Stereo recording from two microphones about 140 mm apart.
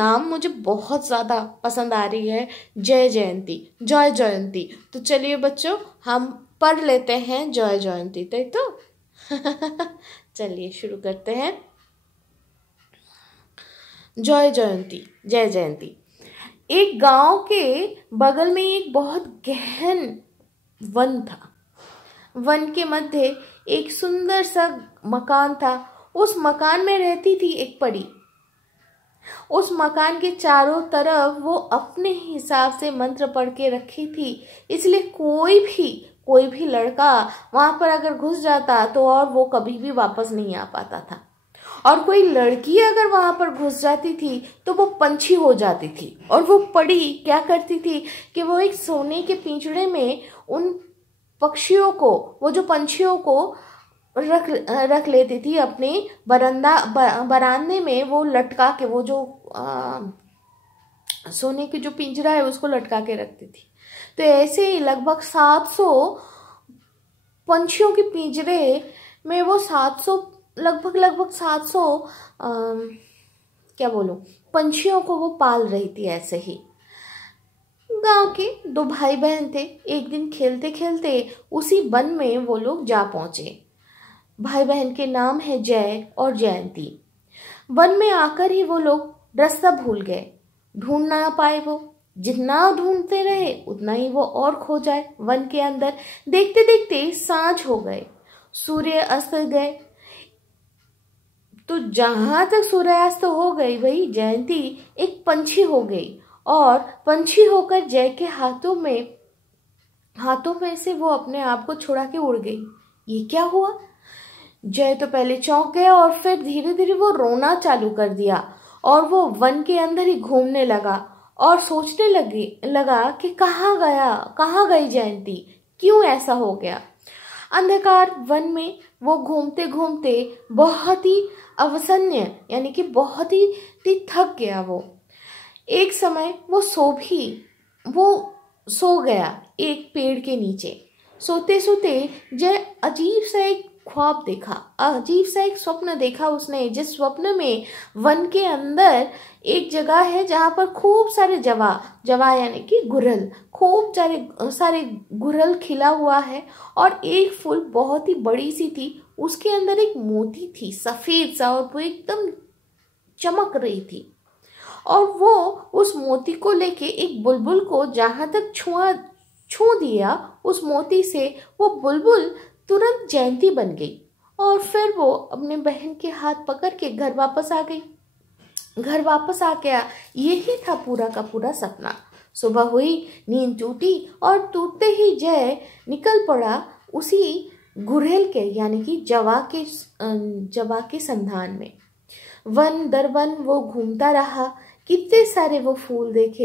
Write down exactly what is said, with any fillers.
नाम मुझे बहुत ज़्यादा पसंद आ रही है, जय जयंती, जय जयंती। तो चलिए बच्चों हम पढ़ लेते हैं जय जयंती, तो चलिए शुरू करते हैं। जय जयंती, जय जयंती। एक गांव के बगल में एक बहुत गहन वन था। वन के मध्य एक सुंदर सा मकान था। उस मकान में रहती थी एक परी। उस मकान के चारों तरफ वो अपने हिसाब से मंत्र पढ़ के रखी थी, इसलिए कोई भी कोई भी लड़का वहां पर अगर घुस जाता तो और वो कभी भी वापस नहीं आ पाता था। और कोई लड़की अगर वहां पर घुस जाती थी तो वो पंछी हो जाती थी। और वो परी क्या करती थी कि वो एक सोने के पिंजड़े में उन पक्षियों को, वो जो पंछियों को रख रख लेती थी अपने बरंदा बरामदे में, वो लटका के, वो जो आ, सोने की जो पिंजरा है उसको लटका के रखती थी। तो ऐसे ही लगभग सात सौ पंछियों के पिंजरे में वो सात सौ लगभग लगभग सात सौ क्या बोलूं पंछियों को वो पाल रही थी। ऐसे ही गांव के दो भाई बहन थे। एक दिन खेलते खेलते उसी वन में वो लोग जा पहुंचे। भाई बहन के नाम है जय और जयंती। वन में आकर ही वो लोग रास्ता भूल गए, ढूंढ ना पाए। वो जितना ढूंढते रहे उतना ही वो और खो जाए वन के अंदर। देखते देखते सांझ हो गए, सूर्य अस्त गए। तो जहां तक सूर्यास्त हो गई वही जयंती एक पंछी हो गई और पंछी होकर जय के हाथों में हाथों में से वो अपने आप को छुड़ा के उड़ गई। ये क्या हुआ? जय तो पहले चौंक गया और फिर धीरे धीरे वो रोना चालू कर दिया और वो वन के अंदर ही घूमने लगा और सोचने लगे लगा कि कहाँ गया कहाँ गई जयंती, क्यों ऐसा हो गया। अंधकार वन में वो घूमते घूमते बहुत ही अवसन्य यानी कि बहुत ही, ही थक गया। वो एक समय वो सो भी वो सो गया एक पेड़ के नीचे। सोते सोते जय अजीब सा एक ख्वाब देखा, अजीब सा एक स्वप्न देखा उसने, जिस स्वप्न में वन के अंदर एक जगह है जहां पर खूब सारे जवा जवा यानी कि गुड़हल, खूब सारे सारे गुड़हल खिला हुआ है और एक फूल बहुत ही बड़ी सी थी, उसके अंदर एक मोती थी सफेद सा और वो एकदम चमक रही थी। और वो उस मोती को लेके एक बुलबुल को जहां तक छुआ छू दिया उस मोती से, वो बुलबुल तुरंत जयंती बन गई और फिर वो अपने बहन के हाथ पकड़ के घर वापस आ गई। घर वापस आ गया, यही था पूरा का पूरा सपना। सुबह हुई, नींद टूटी और टूटते ही जय निकल पड़ा उसी गुड़हल के यानी कि जवा के जवा के संधान में। वन दर वन वो घूमता रहा, कितने सारे वो फूल देखे,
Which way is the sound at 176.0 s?
15° right (ahead or behind).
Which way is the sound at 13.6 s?
10° right (ahead or behind).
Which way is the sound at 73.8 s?
20° right (ahead or behind).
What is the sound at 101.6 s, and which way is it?
A woman's voice, 15° right (ahead or behind).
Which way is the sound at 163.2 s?
15° right (ahead or behind).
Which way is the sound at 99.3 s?
15° right (ahead or behind).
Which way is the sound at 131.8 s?
15° right (ahead or behind).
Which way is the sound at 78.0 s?
20° right (ahead or behind).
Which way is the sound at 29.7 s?
20° right (ahead or behind).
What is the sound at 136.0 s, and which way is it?
A woman's voice, 15° right (ahead or behind).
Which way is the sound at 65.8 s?
15° right (ahead or behind).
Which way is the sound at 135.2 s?
20° right (ahead or behind).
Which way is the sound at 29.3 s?
15° right (ahead or behind).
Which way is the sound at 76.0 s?
20° right (ahead or behind).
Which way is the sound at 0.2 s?
5° right (ahead or behind).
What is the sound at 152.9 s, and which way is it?
A woman's voice, 15° right (ahead or behind).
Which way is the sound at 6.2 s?
5° left (ahead or behind).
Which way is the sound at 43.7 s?
20° right (ahead or behind).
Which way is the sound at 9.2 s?
Centre (ahead or behind).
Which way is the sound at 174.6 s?
15° right (ahead or behind).